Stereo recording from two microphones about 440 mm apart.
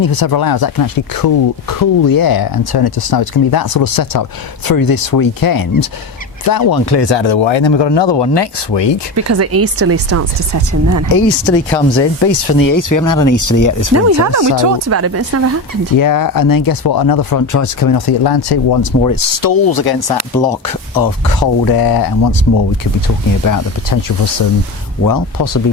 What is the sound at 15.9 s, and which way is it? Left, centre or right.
Speech, left.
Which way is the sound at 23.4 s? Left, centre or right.
Left.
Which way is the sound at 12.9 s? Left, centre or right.
Left.